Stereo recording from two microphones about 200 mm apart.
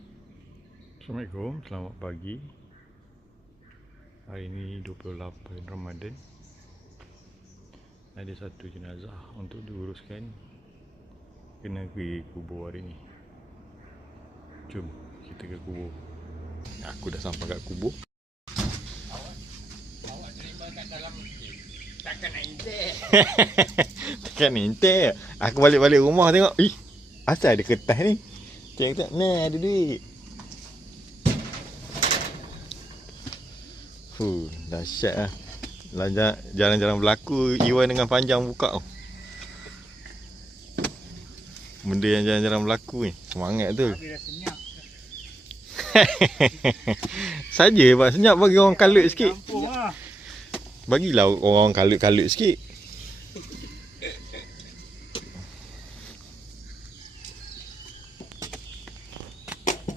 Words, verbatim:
Assalamualaikum, selamat pagi. Hari ini dua puluh lapan Ramadan. Ada satu jenazah untuk diuruskan kena pergi kubur hari ni. Jom kita ke kubur. Aku dah sampai kat kubur. Awak, awak terima kat dalam masjid. Takkan nak intek. Takkan nak intek. Aku balik-balik rumah tengok. Ih, asal ada kertas ni. Tengok tak, nah ada duit. Fuh, dahsyat lah. Jalan-jalan berlaku Iwan dengan Panjang buka oh. Benda yang jalan-jalan berlaku ni. Semangat tu. Saja pak senyap, bagi orang kalut sikit. Bagilah orang kalut-kalut sikit.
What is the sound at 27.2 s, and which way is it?
Speech, 10° left (ahead or behind).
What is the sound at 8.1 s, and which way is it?
Speech, centre (ahead or behind).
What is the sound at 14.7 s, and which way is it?
Speech, centre (ahead or behind).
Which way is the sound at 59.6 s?
35° left (ahead or behind).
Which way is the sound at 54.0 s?
60° left (ahead or behind).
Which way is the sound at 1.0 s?
Centre (ahead or behind).